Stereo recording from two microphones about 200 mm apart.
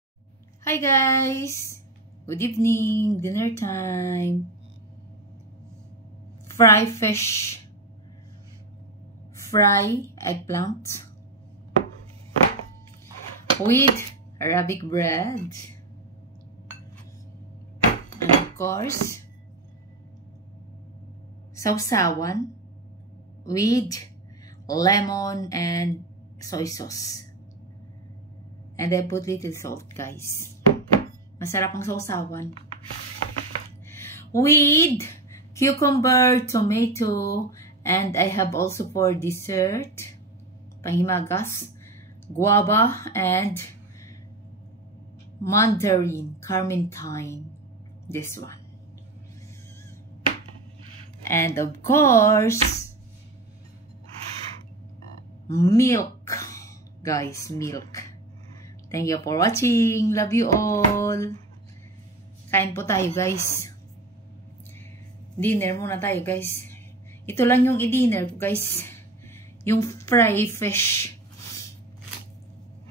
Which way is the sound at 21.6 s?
15° left (ahead or behind).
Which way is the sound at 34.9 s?
15° left (ahead or behind).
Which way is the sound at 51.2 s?
10° left (ahead or behind).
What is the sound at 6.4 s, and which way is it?
Speech, 15° left (ahead or behind).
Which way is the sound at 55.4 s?
15° left (ahead or behind).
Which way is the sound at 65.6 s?
15° left (ahead or behind).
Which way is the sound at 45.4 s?
15° left (ahead or behind).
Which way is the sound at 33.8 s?
10° left (ahead or behind).